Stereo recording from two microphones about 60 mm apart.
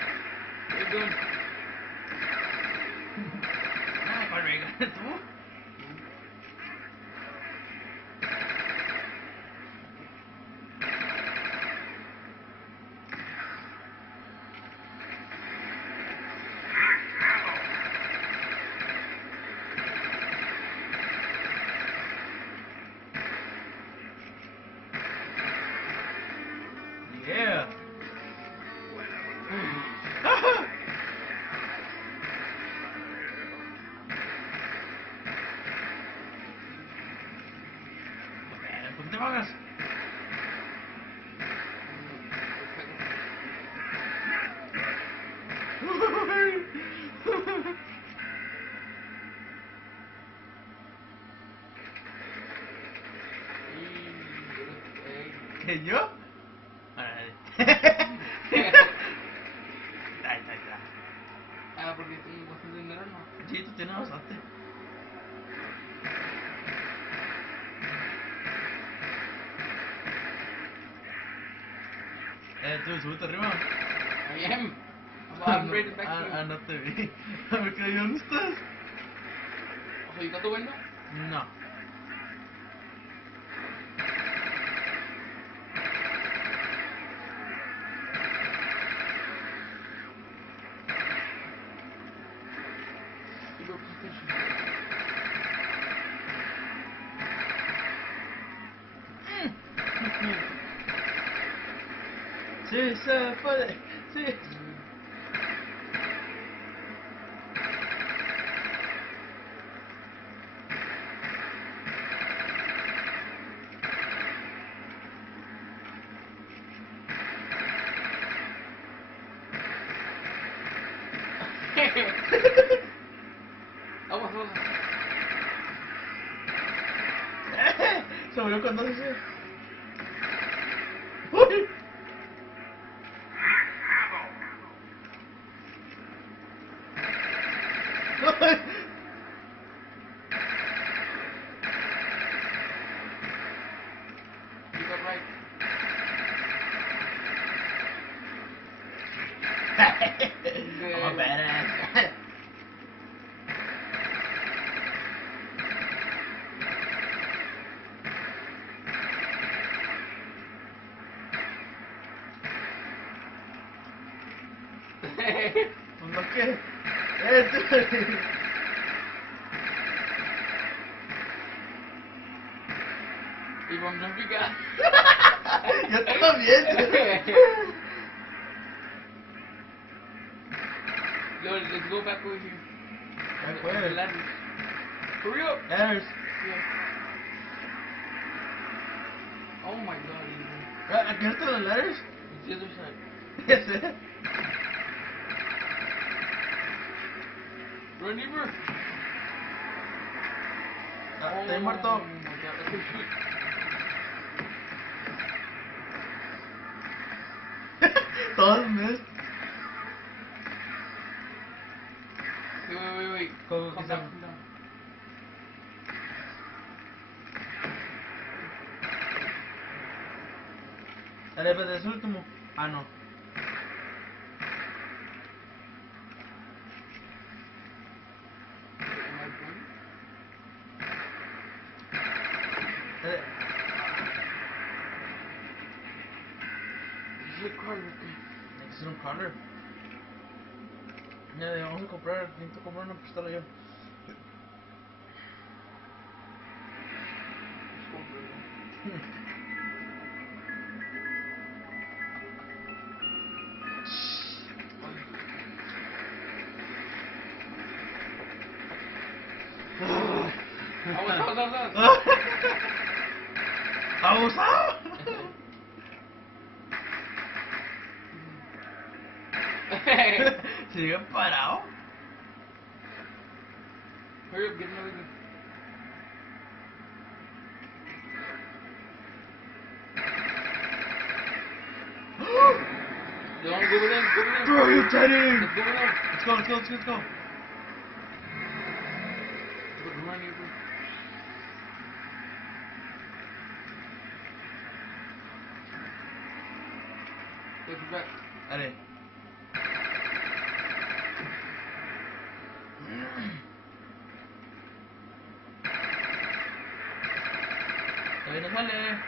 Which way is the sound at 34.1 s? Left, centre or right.
Right.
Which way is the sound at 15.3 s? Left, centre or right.
Right.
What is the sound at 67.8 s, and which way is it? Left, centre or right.
Music, right.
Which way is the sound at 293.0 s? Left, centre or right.
Right.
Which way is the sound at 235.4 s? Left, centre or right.
Right.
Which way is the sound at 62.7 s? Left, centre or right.
Centre.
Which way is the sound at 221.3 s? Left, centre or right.
Left.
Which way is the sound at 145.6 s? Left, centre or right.
Right.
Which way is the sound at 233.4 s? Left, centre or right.
Right.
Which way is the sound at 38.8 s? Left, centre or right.
Left.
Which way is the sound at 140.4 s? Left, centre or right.
Right.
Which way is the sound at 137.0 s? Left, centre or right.
Right.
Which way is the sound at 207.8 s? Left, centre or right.
Left.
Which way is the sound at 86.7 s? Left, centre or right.
Right.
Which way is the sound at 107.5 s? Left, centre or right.
Right.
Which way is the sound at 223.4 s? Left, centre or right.
Right.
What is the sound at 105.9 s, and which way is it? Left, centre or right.
Music, right.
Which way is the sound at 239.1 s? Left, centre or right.
Left.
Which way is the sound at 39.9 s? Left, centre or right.
Right.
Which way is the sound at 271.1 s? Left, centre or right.
Left.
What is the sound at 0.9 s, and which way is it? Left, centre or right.
Speech, right.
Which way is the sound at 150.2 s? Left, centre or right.
Left.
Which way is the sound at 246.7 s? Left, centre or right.
Right.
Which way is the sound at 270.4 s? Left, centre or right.
Left.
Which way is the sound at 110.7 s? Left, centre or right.
Right.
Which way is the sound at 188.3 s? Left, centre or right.
Right.